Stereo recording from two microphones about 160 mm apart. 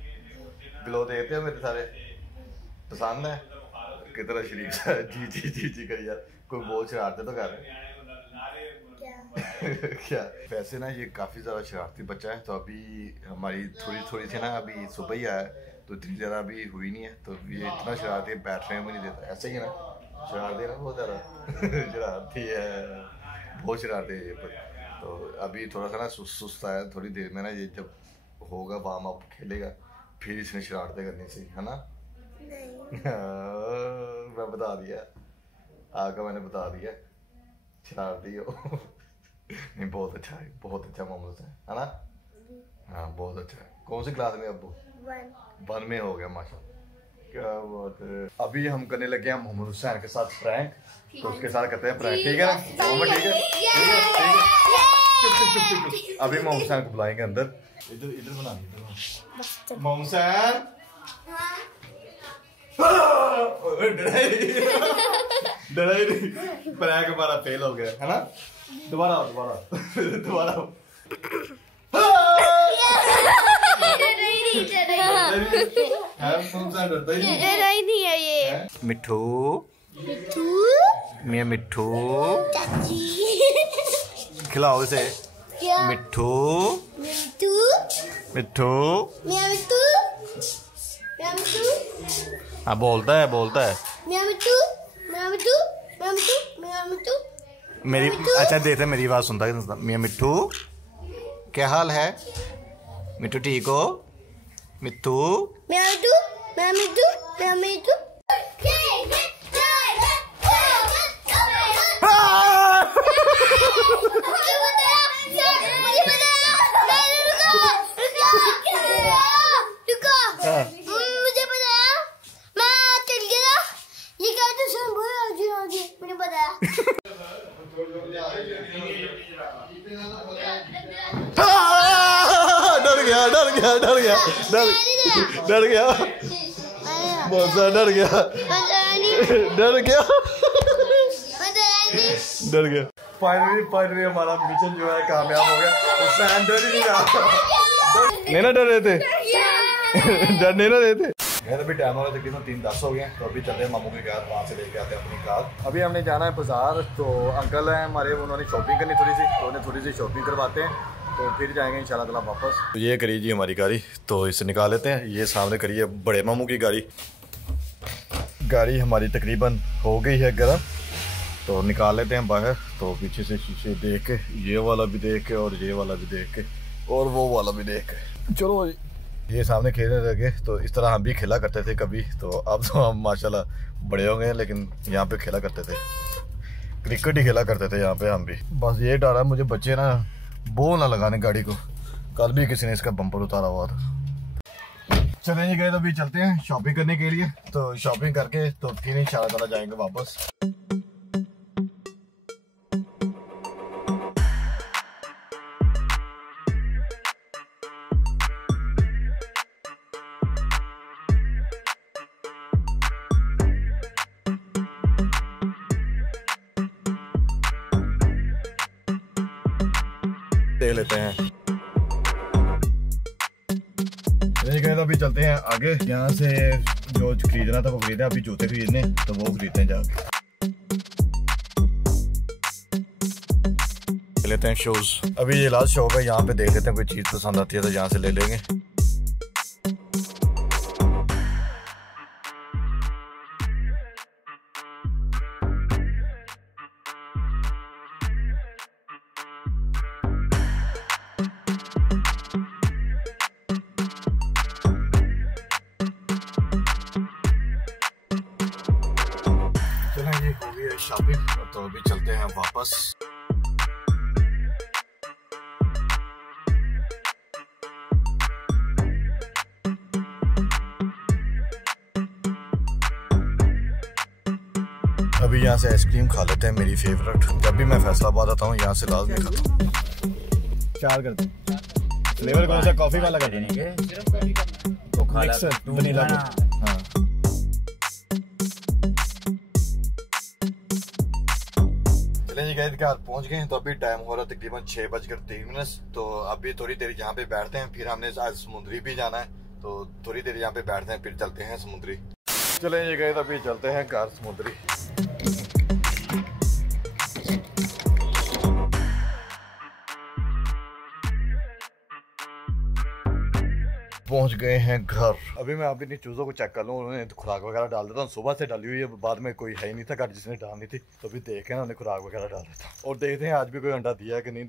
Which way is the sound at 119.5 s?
5° right (ahead or behind).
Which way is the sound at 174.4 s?
Centre (ahead or behind).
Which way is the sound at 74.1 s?
55° left (ahead or behind).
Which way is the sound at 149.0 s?
80° left.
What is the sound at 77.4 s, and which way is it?
A child's voice, centre (ahead or behind).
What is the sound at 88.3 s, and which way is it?
Speech, 15° right (ahead or behind).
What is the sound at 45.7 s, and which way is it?
Speech, 5° left (ahead or behind).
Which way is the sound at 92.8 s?
10° right (ahead or behind).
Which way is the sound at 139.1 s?
10° right (ahead or behind).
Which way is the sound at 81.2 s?
5° right (ahead or behind).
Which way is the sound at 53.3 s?
55° right (ahead or behind).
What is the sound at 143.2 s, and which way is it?
Speech, 15° right (ahead or behind).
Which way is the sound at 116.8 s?
Centre (ahead or behind).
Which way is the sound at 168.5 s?
Centre (ahead or behind).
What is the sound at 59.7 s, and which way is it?
Speech, 35° left (ahead or behind).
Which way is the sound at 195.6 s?
20° right (ahead or behind).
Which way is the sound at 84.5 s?
15° right (ahead or behind).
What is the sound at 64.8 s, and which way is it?
Laughter, 35° left (ahead or behind).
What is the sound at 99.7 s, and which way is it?
Speech, 20° right (ahead or behind).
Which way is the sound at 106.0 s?
50° right (ahead or behind).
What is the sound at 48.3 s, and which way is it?
Speech, 10° right (ahead or behind).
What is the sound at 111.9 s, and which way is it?
Music, 20° right (ahead or behind).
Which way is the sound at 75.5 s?
5° right (ahead or behind).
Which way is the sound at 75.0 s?
30° right (ahead or behind).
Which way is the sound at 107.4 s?
50° right (ahead or behind).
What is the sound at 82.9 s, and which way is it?
Giggle, 40° right (ahead or behind).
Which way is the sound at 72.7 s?
25° right (ahead or behind).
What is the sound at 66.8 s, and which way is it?
A man's voice, 10° right (ahead or behind).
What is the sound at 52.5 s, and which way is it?
A child's voice, 20° right (ahead or behind).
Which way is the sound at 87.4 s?
45° right (ahead or behind).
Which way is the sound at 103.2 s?
5° right (ahead or behind).